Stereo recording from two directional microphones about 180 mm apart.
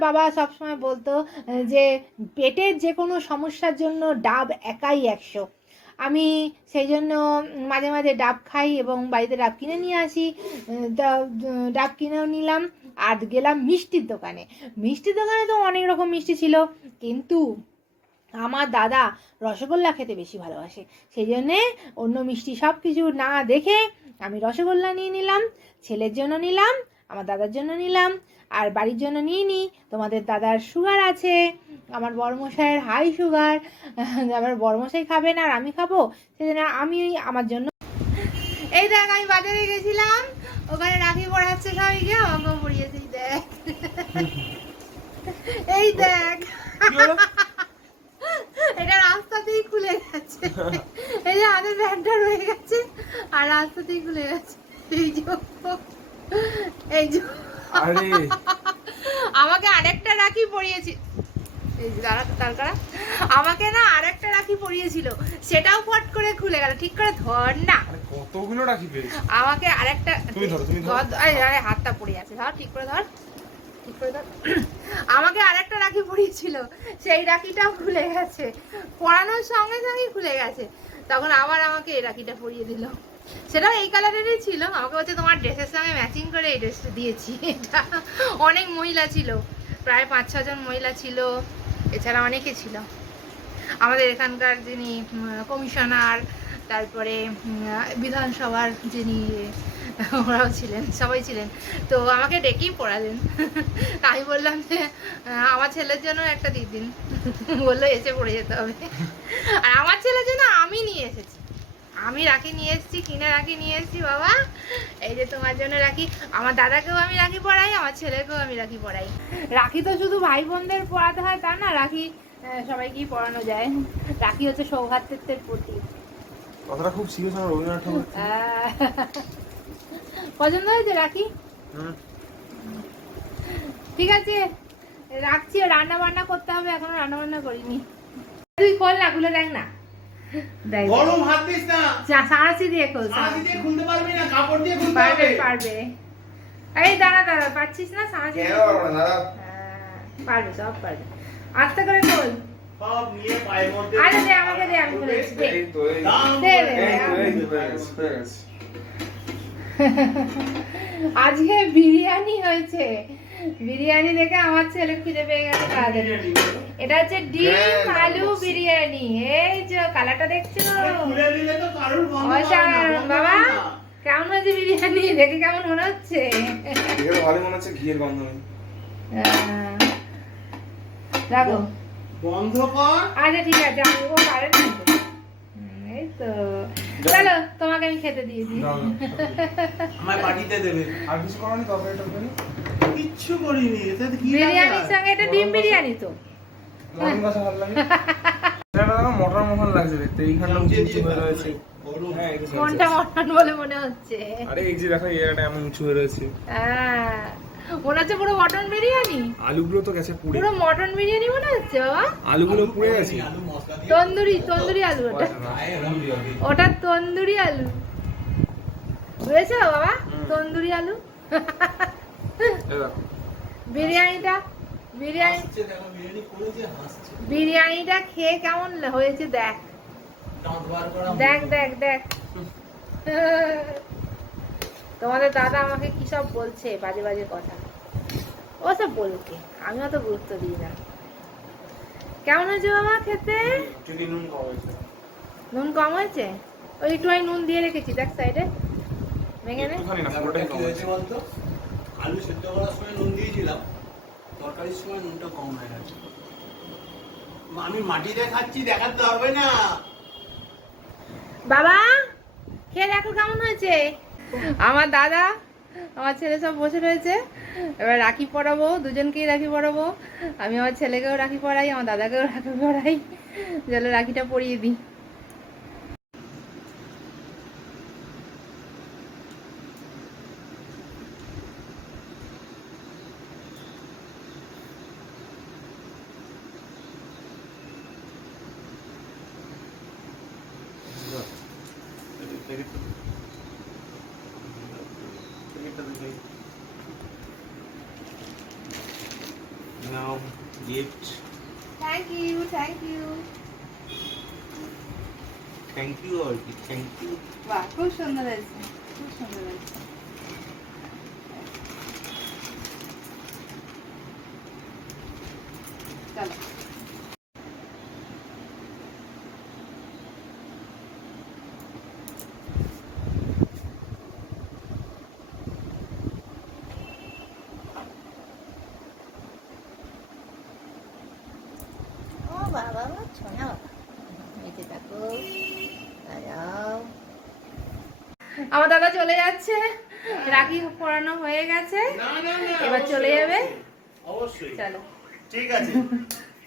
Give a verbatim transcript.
বাবা সবসময় বলতো যে পেটের যে কোনো সমস্যার জন্য ডাব একাই একশো। আমি সেই জন্য মাঝে মাঝে ডাব খাই এবং বাড়িতে ডাব কিনে নিয়ে আসি। ডাব কিনেও নিলাম আর গেলাম মিষ্টির দোকানে। মিষ্টির দোকানে তো অনেক রকম মিষ্টি ছিল, কিন্তু আমার দাদা রসগোল্লা খেতে বেশি ভালোবাসে, সেই জন্যে অন্য মিষ্টি সব কিছু না দেখে আমি রসগোল্লা নিয়ে নিলাম। ছেলের জন্য নিলাম, আমার দাদার জন্য নিলাম, আর বাড়ির জন্য নিয়ে নিই। তোমাদের দাদার সুগার আছে, আমার বড়মশাইয়ের হাই সুগার, আমার বড়মশাই খাবে না আর আমি খাবো, সেই জন্য আমি আমার জন্য। এই দেখ আমি বাজারে গেছিলাম, ওখানে রাখি পড়াচ্ছে সবাইকে, আমাকেও পড়িয়েছি। দেখ এই দেখ এটা রাস্তাতেই খুলে গেছে, এই যে হাতের ব্যাগটা রয়ে গেছে আর রাস্তাতেই খুলে গেছে। এই যে এই যে আমাকে আরেকটা রাখি পরিয়েছি, আমাকে না আরেকটা রাখি পরিয়েছিল, সেটাও ফট করে খুলে গেল। ঠিক করে ধর না, কতগুলো রাখি পেয়েছি। আমাকে আরেকটা আরে হাতটা পড়ে আছে, ধর ঠিক করে ধর, ঠিক করে ধর। আমাকে আরেকটা রাখি পরিয়েছিল, সেই রাখিটাও খুলে গেছে, পরানোর সঙ্গে সঙ্গে খুলে গেছে। তখন আবার আমাকে এই রাখিটা পরিয়ে দিল, সেটাও এই কালারেরই ছিল। আমাকে বলছে তোমার ড্রেসের সঙ্গে ম্যাচিং করে এই ড্রেসটা দিয়েছি। এটা অনেক মহিলা ছিল, প্রায় পাঁচ ছজন মহিলা ছিল, এছাড়া অনেকে ছিল। আমাদের এখানকার যিনি কমিশনার, তারপরে বিধানসভার যিনি, ওরাও ছিলেন, সবাই ছিলেন। তো আমাকে ডেকেই পড়ালেন। আমি বললাম যে আমার ছেলের জন্য একটা দিয়ে দিন, বললো এসে পড়ে যেতে হবে। আর আমার ছেলের জন্য আমি নিয়ে এসেছি, আমি রাখি নিয়ে এসেছি, কিনে রাখি নিয়ে এসেছি। বাবা এই যে তোমার জন্য রাখি, আমার দাদাকেও আমি রাখি পরাই, আমার ছেলেকেও আমি রাখি পরাই। রাখি তো শুধু ভাই বোনদের পরাতে হয় তা না, রাখি সবাইকেই পরানো যায়। রাখি হচ্ছে সৌহার্দ্যের প্রতীক। কথাটা খুব সিরিয়াস, আমার রবীন্দ্রনাথ ঠাকুর পছন্দ হয়েছে রাখি। ঠিক আছে রাখছি, রান্না বান্না করতে হবে, এখনো রান্না বান্না করিনি। তুই খোল না, খুলে দেখ না, গরম হাত দিস না, সাঁড়াশি দিয়ে খোল, সাঁড়াশি দিয়ে খুলতে পারবি না, কাপড় দিয়ে খুলতে পারবে পারবে এই দাঁড়া দাঁড়া, পাচ্ছিস না সাঁড়াশি দিয়ে দাঁড়া, পারবে সব পারবে, আস্তে করে খোল সব নিয়ে পায়ের মধ্যে। আরে দে আমাকে দে, আমি খুলেছি, দে দে দে। আজকে বিরিয়ানি হয়েছে, বিরিয়ানি দেখে আমার ছেলে খিদে পেয়ে গেছে তাড়াতাড়ি। এটা হচ্ছে ডিম আলু বিরিয়ানি। এই যে কালারটা দেখছো বাবা, কেমন হয়েছে বিরিয়ানি? দেখে কেমন মনে হচ্ছে? ভালো মনে হচ্ছে, ঘিয়ের গন্ধ। রাখো বন্ধ কর। আচ্ছা ঠিক আছে, আমি ও কারেন্ট এই তো চলো তোমাকে আমি খেতে দিয়ে দিই আমায় পাঠিয়ে দেবে আর কিছু করনি তরকারি টরকারি কিচ্ছু করিনি এটা কি বিরিয়ানির সঙ্গে এটা ডিম বিরিয়ানি তো মটন কষা ভালো লাগে এটা না মটন মটন লাগছে দেখতে এইখানটা উঁচু হয়ে রয়েছে হ্যাঁ কোনটা মটন বলে মনে হচ্ছে আরে এই যে দেখো এটা এমন উঁচু হয়ে রয়েছে হ্যাঁ মনে হচ্ছে পুরো মটন বিরিয়ানি আলুগুলো তো গেছে পুড়ে পুরো মটন বিরিয়ানি মনে হচ্ছে বাবা আলুগুলো পুড়ে গেছে তন্দুরি তন্দুরি আলু ওটা ওটা তন্দুরি আলু বুঝেছো বাবা তন্দুরি আলু বিরিয়ানিটা বিরিয়ানি বিরিয়ানিটা খেয়ে কেমন হয়েছে দেখ দেখ দেখ দেখ তোমাদের দাদা আমাকে কি সব বলছে বাজে বাজে কথা ও সব বলুকে আমি অত গুরুত্ব দিই না কেমন হয়েছে বাবা খেতে নুন কম হয়েছে নুন কম হয়েছে ওই একটু আমি নুন দিয়ে রেখেছি দেখ সাইডে ভেঙে নে বলতো আলু সেদ্ধ করার সময় নুন দিয়েছিলাম তরকারির সময় নুনটা কম হয়ে গেছে আমি মাটিতে খাচ্ছি দেখাতে হবে না বাবা খেয়ে দেখো কেমন হয়েছে আমার দাদা আমার ছেলে সব বসে রয়েছে এবার রাখি পরাবো দুজনকেই রাখি পরাবো আমি আমার ছেলেকেও রাখি পরাই আমার দাদাকেও রাখি পরাই চলো রাখিটা পরিয়ে দিই Now, gift. Thank you, thank you. Thank you or thank you. Wow, খুব সুন্দর হয়েছে, খুব সুন্দর হয়েছে। চলো। বাবা ছোনা বেঁচে থাকো আমার দাদা চলে যাচ্ছে রাখি পরানো হয়ে গেছে এবার চলে যাবে অবশ্যই চলো ঠিক আছে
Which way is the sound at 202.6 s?
Centre (ahead or behind).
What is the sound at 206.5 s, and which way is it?
Speech, centre (ahead or behind).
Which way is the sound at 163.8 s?
15° left (ahead or behind).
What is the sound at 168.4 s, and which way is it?
A woman's voice, centre (ahead or behind).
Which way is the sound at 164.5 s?
Centre (ahead or behind).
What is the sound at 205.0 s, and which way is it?
Speech, 20° right (ahead or behind).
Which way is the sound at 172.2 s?
Centre (ahead or behind).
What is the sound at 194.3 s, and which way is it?
A woman's voice, centre (ahead or behind).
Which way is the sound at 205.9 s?
35° right (ahead or behind).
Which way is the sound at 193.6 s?
15° left (ahead or behind).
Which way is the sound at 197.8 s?
Centre (ahead or behind).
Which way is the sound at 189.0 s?
Centre (ahead or behind).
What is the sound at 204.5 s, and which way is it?
A man's voice, 35° right (ahead or behind).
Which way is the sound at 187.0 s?
Centre (ahead or behind).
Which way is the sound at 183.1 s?
Centre (ahead or behind).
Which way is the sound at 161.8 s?
15° left (ahead or behind).